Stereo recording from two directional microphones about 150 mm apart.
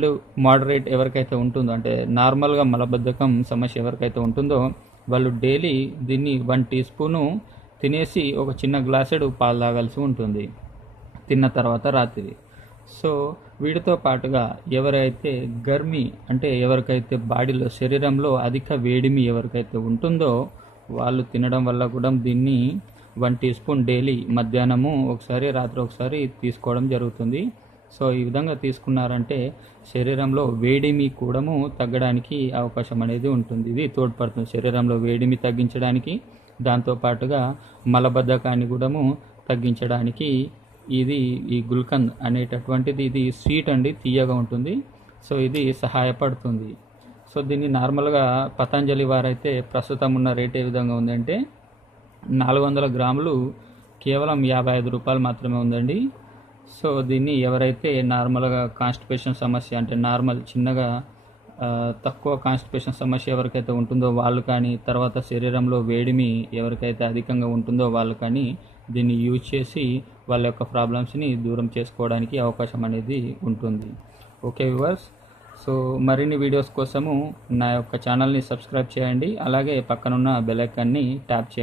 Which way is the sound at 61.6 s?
50° right (ahead or behind).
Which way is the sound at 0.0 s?
45° right (ahead or behind).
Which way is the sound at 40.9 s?
40° right (ahead or behind).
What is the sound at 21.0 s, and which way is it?
A man's voice, 45° right (ahead or behind).